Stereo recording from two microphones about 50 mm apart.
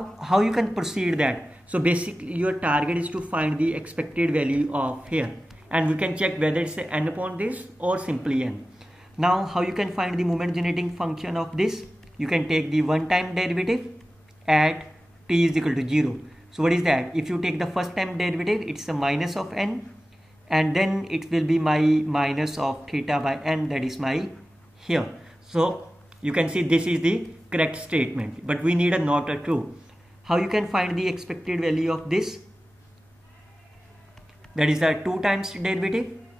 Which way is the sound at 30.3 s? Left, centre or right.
Centre.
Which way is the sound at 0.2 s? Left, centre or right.
Centre.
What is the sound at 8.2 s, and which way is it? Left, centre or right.
Speech, centre.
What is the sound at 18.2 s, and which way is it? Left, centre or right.
Speech, centre.